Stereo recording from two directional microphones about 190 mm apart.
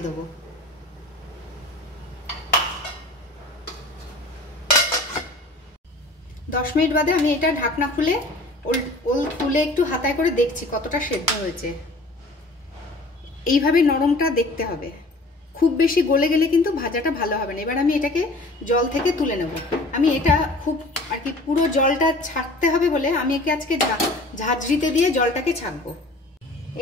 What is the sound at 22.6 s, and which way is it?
A woman's voice, 45° left (ahead or behind).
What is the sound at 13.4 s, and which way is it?
A woman's voice, 50° left (ahead or behind).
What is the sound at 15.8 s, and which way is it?
A woman's voice, 50° left (ahead or behind).